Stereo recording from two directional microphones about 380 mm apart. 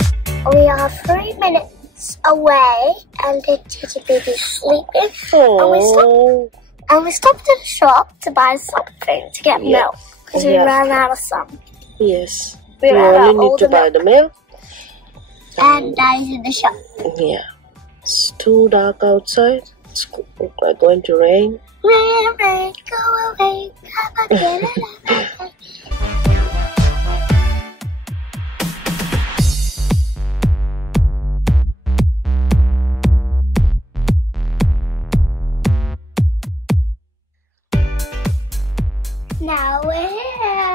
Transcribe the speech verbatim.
We are three minutes away, and the titty baby's sleeping. Aww. And we stopped. And we stopped at a shop to buy something to get yeah. milk because we yeah. ran out of some. Yes. We, we only need to buy milk. the milk. And that is in the shop. Yeah. It's too dark outside. It's going to rain. Rain, rain, go away. Now we're here.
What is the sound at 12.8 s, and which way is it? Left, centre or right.
A woman's voice, centre.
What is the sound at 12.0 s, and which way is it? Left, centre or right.
Speech, right.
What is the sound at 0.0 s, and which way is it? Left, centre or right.
A child's voice, centre.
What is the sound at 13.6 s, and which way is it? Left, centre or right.
A child's voice, right.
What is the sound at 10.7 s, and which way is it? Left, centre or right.
A woman's voice, centre.